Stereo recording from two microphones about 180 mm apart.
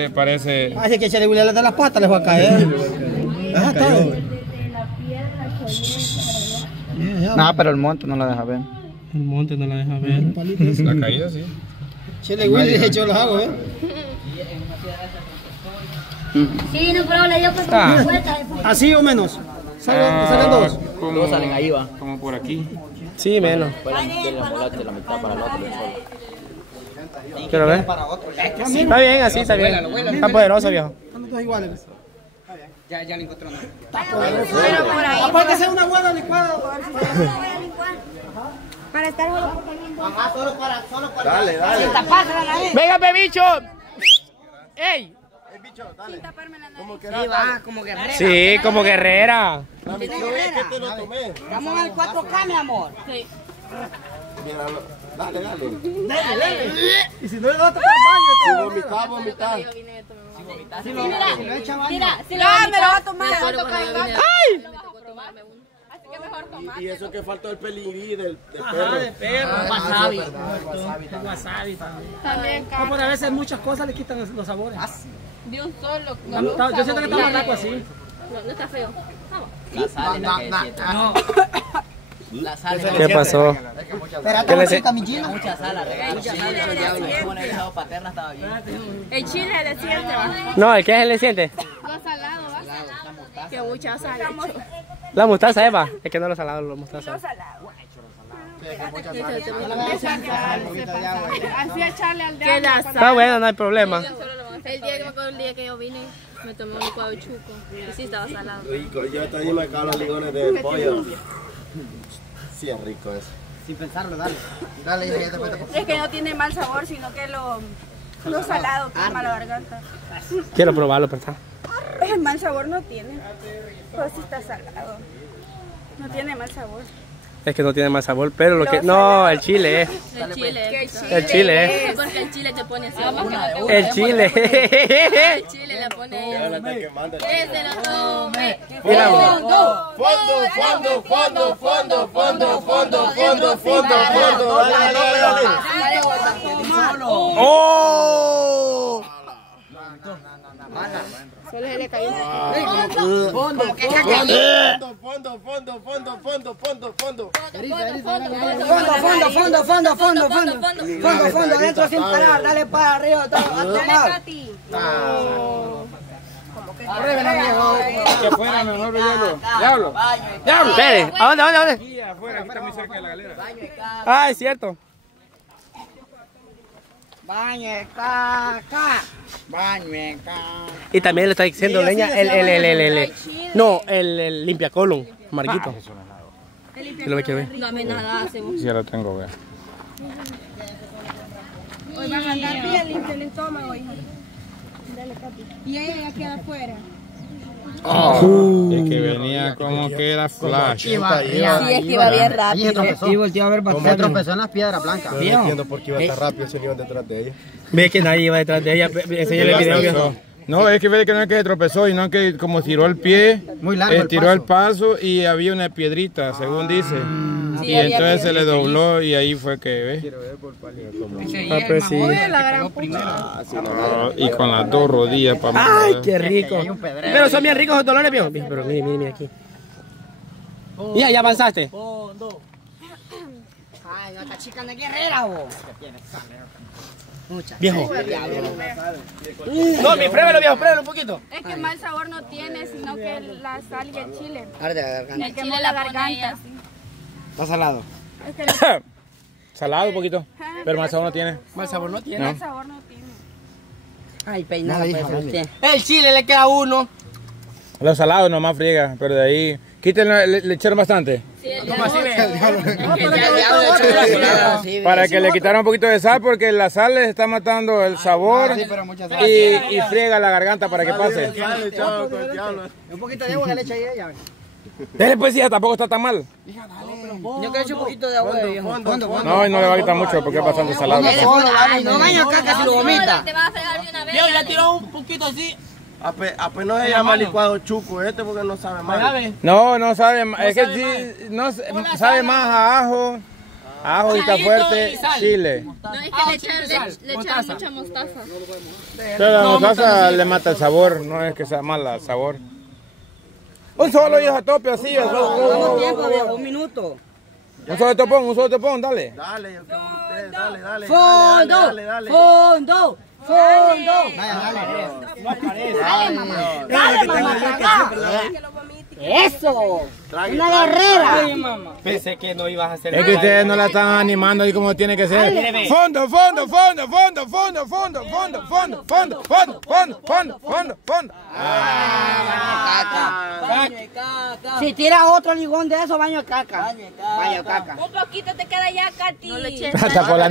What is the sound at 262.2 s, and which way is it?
Speech, 55° left (ahead or behind).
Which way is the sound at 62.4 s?
Centre (ahead or behind).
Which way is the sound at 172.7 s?
45° left (ahead or behind).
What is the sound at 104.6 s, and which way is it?
A woman's voice, 50° right (ahead or behind).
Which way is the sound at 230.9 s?
25° right (ahead or behind).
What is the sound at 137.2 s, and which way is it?
Speech, 75° right (ahead or behind).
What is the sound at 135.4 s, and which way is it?
Speech, 85° right.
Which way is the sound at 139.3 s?
45° right (ahead or behind).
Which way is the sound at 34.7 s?
Centre (ahead or behind).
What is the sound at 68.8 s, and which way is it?
Speech, 90° right.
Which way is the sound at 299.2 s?
25° right (ahead or behind).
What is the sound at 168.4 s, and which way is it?
Speech, 30° left (ahead or behind).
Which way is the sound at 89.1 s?
65° left (ahead or behind).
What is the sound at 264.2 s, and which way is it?
A man's voice, 60° right (ahead or behind).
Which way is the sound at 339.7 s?
25° right (ahead or behind).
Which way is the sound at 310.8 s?
90° right.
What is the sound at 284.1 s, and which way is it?
Speech, 35° right (ahead or behind).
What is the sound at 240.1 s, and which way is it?
A man's voice, 15° right (ahead or behind).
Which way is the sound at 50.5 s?
35° right (ahead or behind).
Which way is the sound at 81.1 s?
Centre (ahead or behind).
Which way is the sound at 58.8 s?
25° right (ahead or behind).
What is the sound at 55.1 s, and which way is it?
A man's voice, 30° right (ahead or behind).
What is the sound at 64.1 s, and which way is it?
Speech, 40° right (ahead or behind).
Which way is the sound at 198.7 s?
40° left (ahead or behind).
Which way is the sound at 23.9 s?
35° left (ahead or behind).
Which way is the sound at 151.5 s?
50° left (ahead or behind).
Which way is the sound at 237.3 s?
45° right (ahead or behind).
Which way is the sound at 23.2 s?
35° right (ahead or behind).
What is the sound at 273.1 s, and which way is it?
Speech, 80° right.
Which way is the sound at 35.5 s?
45° left (ahead or behind).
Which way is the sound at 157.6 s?
30° left (ahead or behind).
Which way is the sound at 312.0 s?
85° right.